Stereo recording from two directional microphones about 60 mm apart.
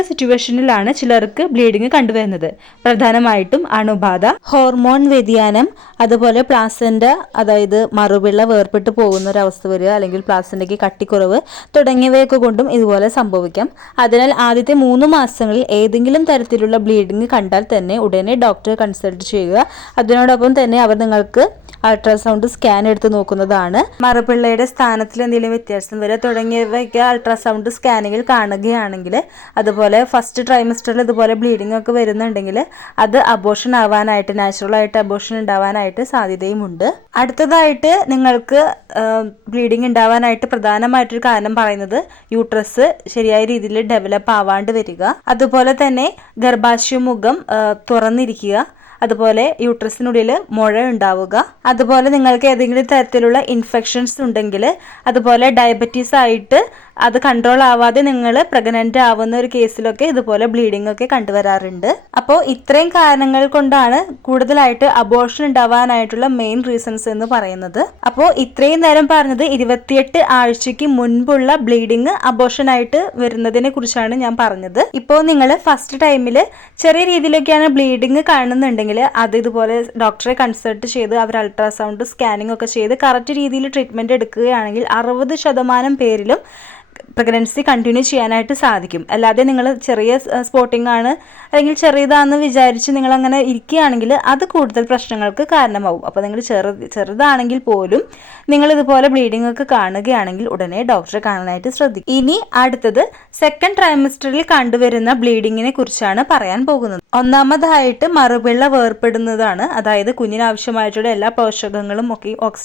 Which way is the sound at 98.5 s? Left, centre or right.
Centre.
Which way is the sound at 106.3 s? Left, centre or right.
Left.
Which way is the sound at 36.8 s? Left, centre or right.
Left.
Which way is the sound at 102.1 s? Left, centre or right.
Left.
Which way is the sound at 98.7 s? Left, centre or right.
Left.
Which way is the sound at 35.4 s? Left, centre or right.
Left.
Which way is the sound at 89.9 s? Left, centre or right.
Centre.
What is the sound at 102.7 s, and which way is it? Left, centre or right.
A woman's voice, left.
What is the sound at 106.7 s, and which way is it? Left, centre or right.
A woman's voice, left.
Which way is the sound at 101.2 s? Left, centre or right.
Left.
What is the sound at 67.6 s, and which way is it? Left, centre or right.
A woman's voice, left.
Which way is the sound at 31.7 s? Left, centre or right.
Left.